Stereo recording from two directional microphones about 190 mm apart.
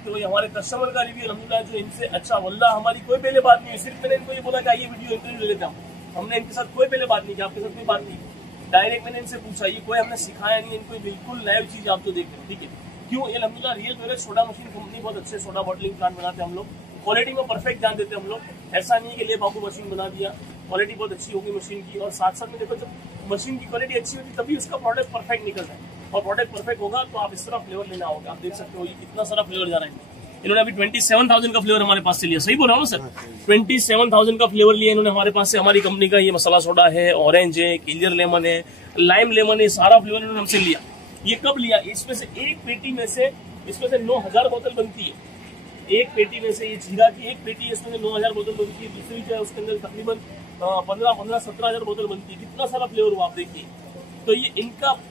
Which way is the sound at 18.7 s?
15° left (ahead or behind).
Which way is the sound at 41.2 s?
35° left (ahead or behind).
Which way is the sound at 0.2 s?
15° left (ahead or behind).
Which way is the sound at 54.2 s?
15° left (ahead or behind).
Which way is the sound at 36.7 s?
55° left (ahead or behind).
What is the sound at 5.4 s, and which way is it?
A man's voice, 20° left (ahead or behind).